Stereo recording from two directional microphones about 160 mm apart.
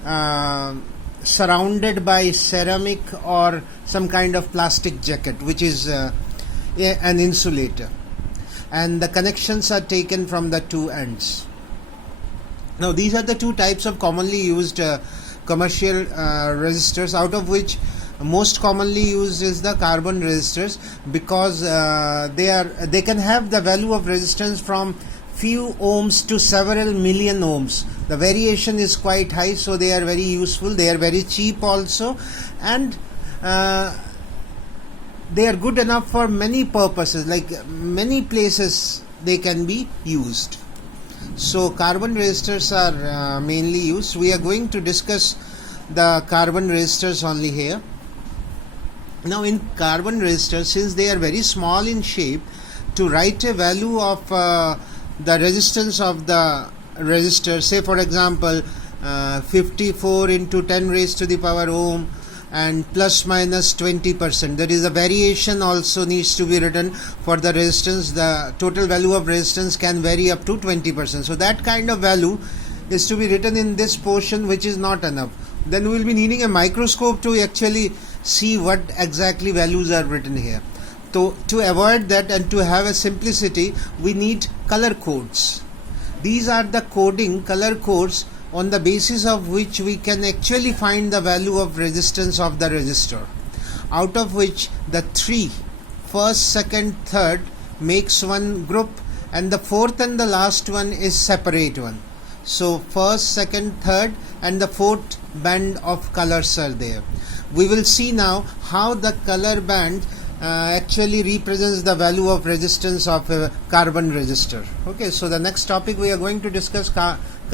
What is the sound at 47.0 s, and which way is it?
A man's voice, 20° left (ahead or behind).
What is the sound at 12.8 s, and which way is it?
Speech, 25° left (ahead or behind).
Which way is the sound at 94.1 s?
20° left (ahead or behind).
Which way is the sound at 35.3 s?
15° left (ahead or behind).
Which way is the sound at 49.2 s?
25° left (ahead or behind).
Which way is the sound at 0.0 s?
15° left (ahead or behind).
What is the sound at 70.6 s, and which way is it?
Speech, 20° left (ahead or behind).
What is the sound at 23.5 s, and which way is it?
Speech, 15° left (ahead or behind).